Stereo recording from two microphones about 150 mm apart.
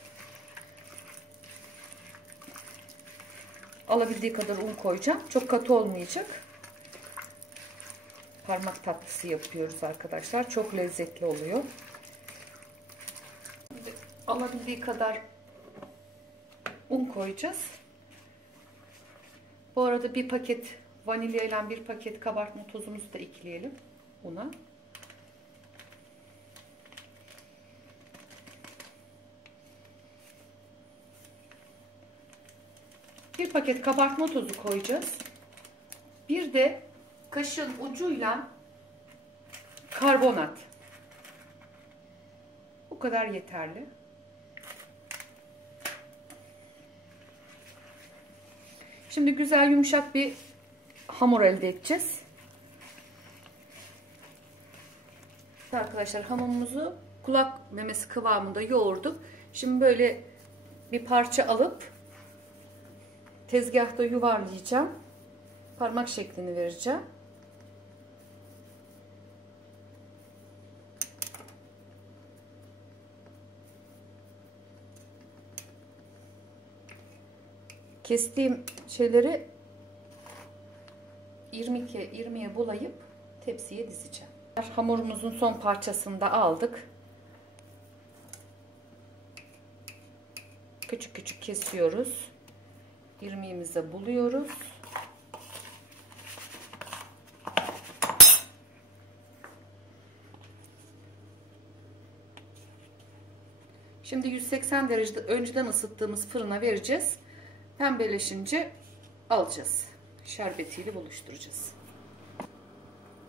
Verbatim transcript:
Alabildiği kadar un koyacağım. Çok katı olmayacak. Parmak tatlısı yapıyoruz arkadaşlar. Çok lezzetli oluyor. Şimdi alabildiği kadar un koyacağız. Bu arada bir paket vanilya ile bir paket kabartma tozumuzu da ekleyelim una. Bir paket kabartma tozu koyacağız. Bir de kaşığın ucuyla karbonat. Bu kadar yeterli. Şimdi güzel yumuşak bir hamur elde edeceğiz. Arkadaşlar hamurumuzu kulak memesi kıvamında yoğurduk. Şimdi böyle bir parça alıp tezgahta yuvarlayacağım. Parmak şeklini vereceğim. Kestiğim şeyleri irmiye bulayıp tepsiye dizeceğim. Hamurumuzun son parçasını da aldık. Küçük küçük kesiyoruz. İrmiğimize buluyoruz. Şimdi yüz seksen derecede önceden ısıttığımız fırına vereceğiz. Pembeleşince alacağız. Şerbetiyle buluşturacağız.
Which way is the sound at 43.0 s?
45° right (ahead or behind).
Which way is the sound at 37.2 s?
20° right (ahead or behind).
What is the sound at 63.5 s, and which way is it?
A woman's voice, 35° right (ahead or behind).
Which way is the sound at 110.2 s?
50° right (ahead or behind).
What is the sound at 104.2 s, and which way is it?
A woman's voice, 35° right (ahead or behind).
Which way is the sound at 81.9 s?
50° right (ahead or behind).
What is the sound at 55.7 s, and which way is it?
Speech, 45° right (ahead or behind).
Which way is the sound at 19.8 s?
40° right (ahead or behind).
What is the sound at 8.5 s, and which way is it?
Speech, 50° right (ahead or behind).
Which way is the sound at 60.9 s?
45° right (ahead or behind).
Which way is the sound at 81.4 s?
50° right (ahead or behind).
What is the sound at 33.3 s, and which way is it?
Speech, 55° right (ahead or behind).